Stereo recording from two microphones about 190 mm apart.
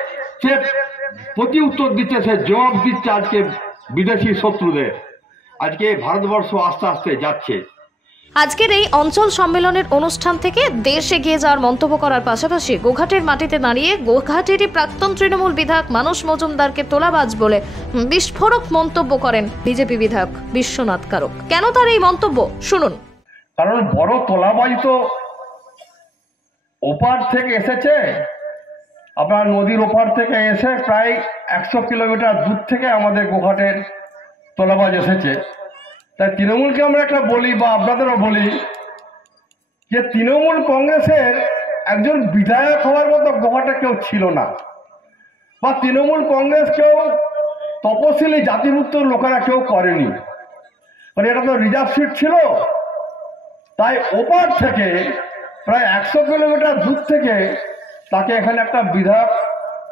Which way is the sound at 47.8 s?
15° left (ahead or behind).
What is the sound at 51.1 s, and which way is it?
A man's voice, 15° left (ahead or behind).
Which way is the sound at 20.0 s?
Centre (ahead or behind).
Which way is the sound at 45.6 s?
15° left (ahead or behind).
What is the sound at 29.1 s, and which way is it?
A man's voice, 15° left (ahead or behind).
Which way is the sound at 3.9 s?
5° left (ahead or behind).